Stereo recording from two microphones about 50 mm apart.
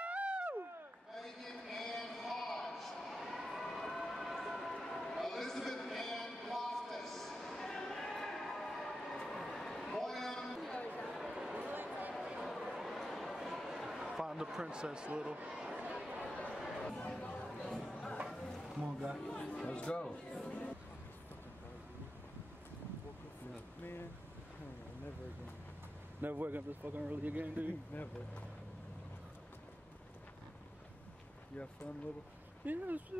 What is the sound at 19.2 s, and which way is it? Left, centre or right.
Speech, left.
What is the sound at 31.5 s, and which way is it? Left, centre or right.
Speech, left.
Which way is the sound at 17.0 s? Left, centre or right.
Left.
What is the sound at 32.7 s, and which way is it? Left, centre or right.
Speech, right.